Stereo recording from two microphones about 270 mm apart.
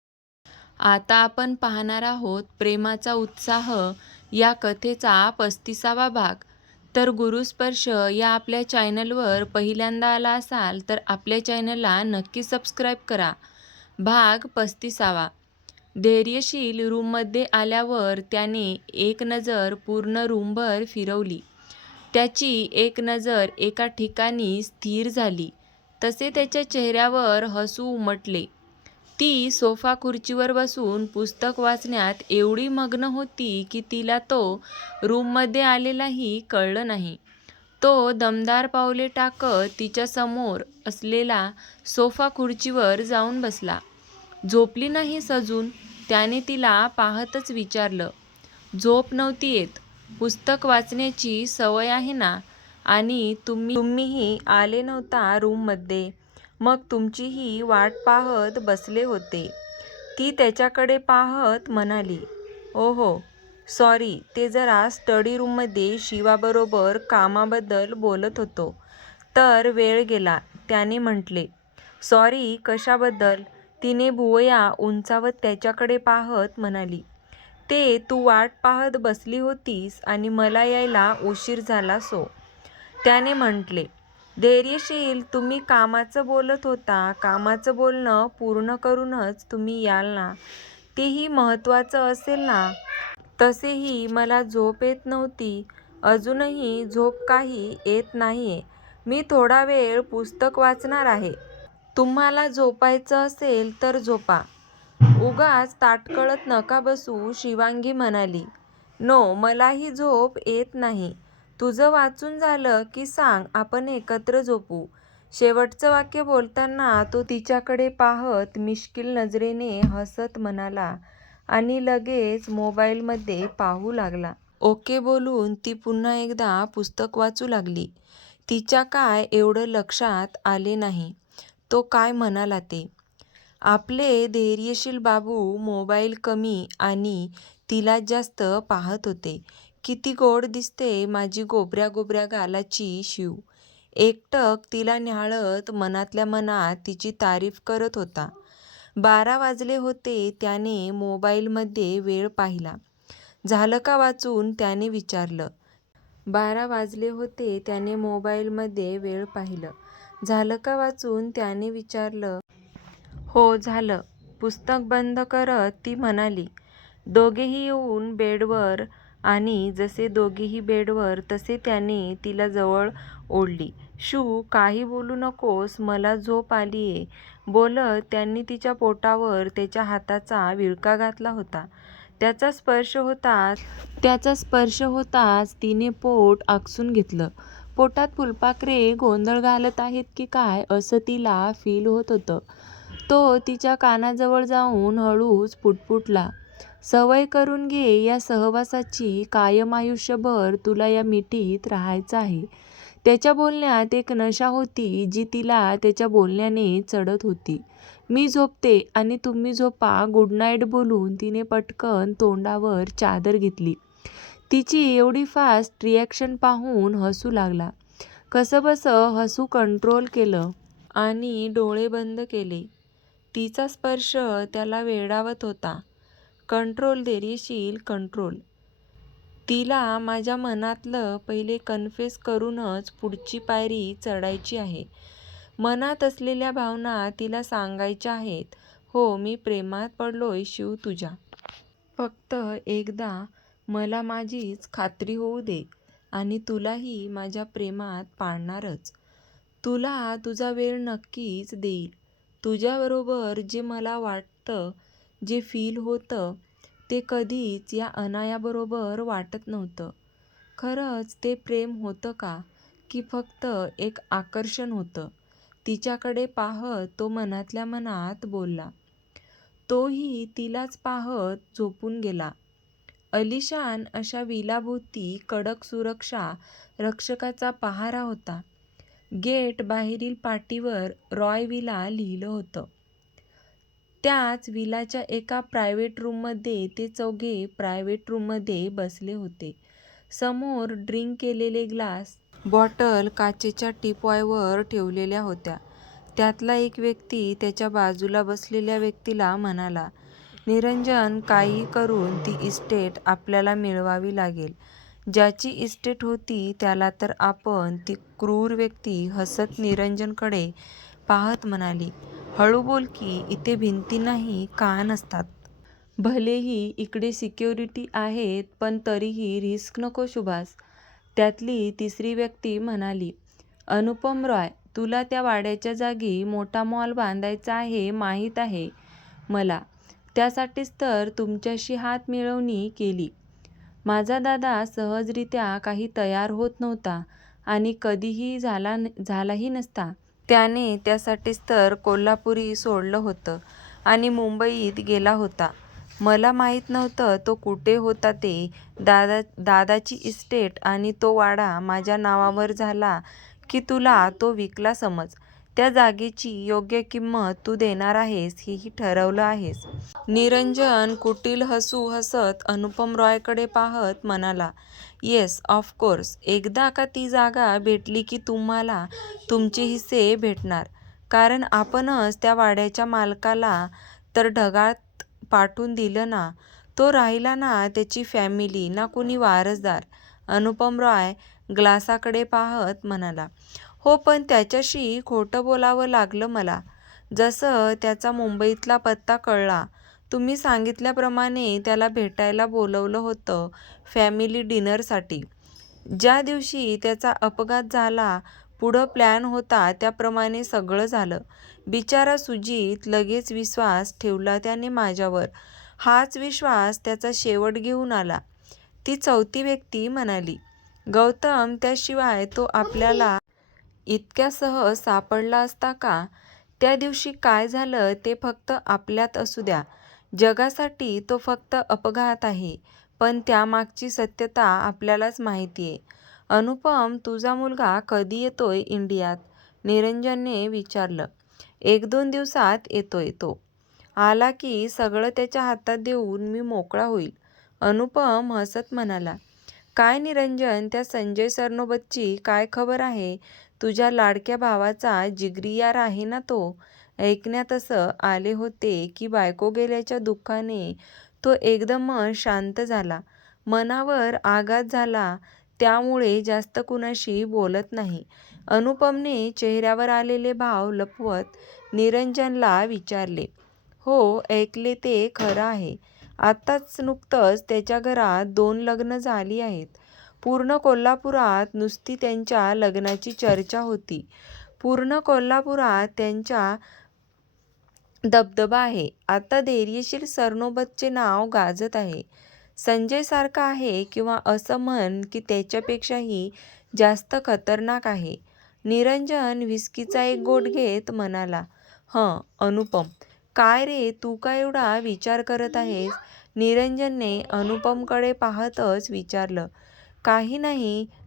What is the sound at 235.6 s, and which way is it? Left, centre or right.
Speech, centre.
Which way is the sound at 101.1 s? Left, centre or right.
Centre.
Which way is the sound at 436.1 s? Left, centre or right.
Left.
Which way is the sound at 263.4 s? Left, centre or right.
Centre.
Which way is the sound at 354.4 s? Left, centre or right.
Centre.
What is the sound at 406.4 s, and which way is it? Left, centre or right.
Speech, left.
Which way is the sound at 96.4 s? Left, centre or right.
Centre.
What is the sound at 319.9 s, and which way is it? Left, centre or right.
A woman's voice, centre.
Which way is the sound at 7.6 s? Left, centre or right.
Centre.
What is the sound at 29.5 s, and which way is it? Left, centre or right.
Speech, centre.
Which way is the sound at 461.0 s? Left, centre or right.
Centre.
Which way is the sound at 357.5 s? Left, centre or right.
Centre.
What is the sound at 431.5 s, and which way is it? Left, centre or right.
Speech, centre.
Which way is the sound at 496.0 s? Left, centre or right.
Centre.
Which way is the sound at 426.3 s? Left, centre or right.
Centre.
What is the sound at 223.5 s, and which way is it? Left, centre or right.
Speech, centre.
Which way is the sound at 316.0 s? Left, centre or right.
Centre.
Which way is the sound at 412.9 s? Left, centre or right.
Left.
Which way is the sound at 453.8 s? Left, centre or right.
Centre.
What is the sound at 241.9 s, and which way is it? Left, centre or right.
Speech, centre.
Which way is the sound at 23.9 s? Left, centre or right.
Centre.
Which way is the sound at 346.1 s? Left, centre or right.
Centre.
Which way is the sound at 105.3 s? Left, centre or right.
Centre.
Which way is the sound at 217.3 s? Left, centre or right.
Centre.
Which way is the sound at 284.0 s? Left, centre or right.
Centre.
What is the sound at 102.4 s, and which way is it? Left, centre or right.
Speech, centre.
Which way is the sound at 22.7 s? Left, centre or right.
Centre.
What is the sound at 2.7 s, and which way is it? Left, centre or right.
A woman's voice, centre.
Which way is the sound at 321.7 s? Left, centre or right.
Centre.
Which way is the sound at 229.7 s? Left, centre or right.
Centre.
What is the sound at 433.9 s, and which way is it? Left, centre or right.
Speech, centre.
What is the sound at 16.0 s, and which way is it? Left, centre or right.
A woman's voice, centre.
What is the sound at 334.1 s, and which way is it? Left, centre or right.
A woman's voice, centre.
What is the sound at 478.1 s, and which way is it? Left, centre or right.
A woman's voice, centre.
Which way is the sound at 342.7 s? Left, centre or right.
Left.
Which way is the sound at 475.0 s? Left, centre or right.
Centre.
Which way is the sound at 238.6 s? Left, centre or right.
Centre.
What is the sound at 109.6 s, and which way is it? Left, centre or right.
A woman's voice, centre.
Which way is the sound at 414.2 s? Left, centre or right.
Centre.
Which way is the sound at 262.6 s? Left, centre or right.
Centre.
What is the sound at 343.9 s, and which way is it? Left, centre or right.
A woman's voice, centre.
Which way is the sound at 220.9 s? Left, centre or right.
Centre.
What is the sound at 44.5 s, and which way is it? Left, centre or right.
Speech, centre.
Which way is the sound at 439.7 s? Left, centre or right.
Centre.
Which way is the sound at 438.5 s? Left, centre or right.
Left.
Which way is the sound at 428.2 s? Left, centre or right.
Left.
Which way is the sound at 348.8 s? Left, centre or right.
Centre.